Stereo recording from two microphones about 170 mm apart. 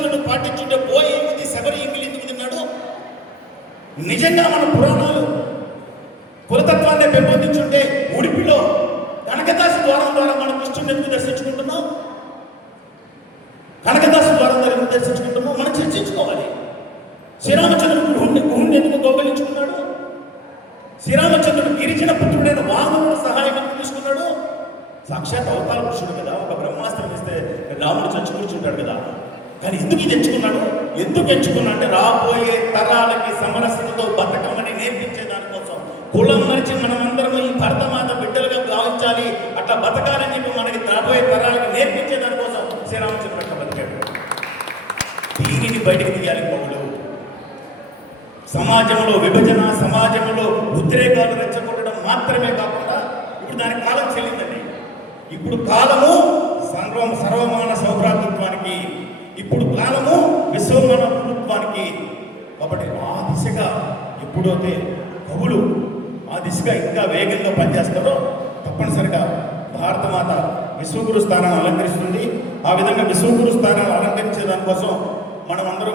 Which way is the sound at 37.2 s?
40° left (ahead or behind).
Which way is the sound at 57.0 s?
40° left (ahead or behind).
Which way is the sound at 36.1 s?
40° left (ahead or behind).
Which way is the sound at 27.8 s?
40° left (ahead or behind).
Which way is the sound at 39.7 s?
40° left (ahead or behind).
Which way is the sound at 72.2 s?
40° left (ahead or behind).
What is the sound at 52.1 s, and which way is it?
Music, 45° left (ahead or behind).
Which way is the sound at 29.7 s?
40° left (ahead or behind).